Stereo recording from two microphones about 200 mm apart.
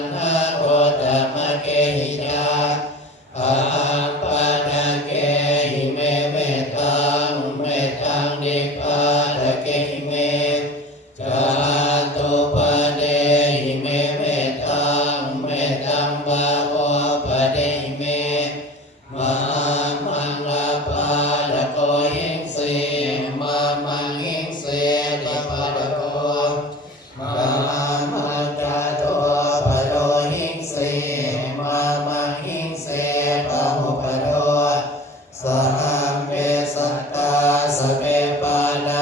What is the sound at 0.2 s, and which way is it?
Mantra, 35° left (ahead or behind).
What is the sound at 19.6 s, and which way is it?
Mantra, 35° left (ahead or behind).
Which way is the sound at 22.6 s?
30° left (ahead or behind).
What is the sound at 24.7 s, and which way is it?
Mantra, 20° left (ahead or behind).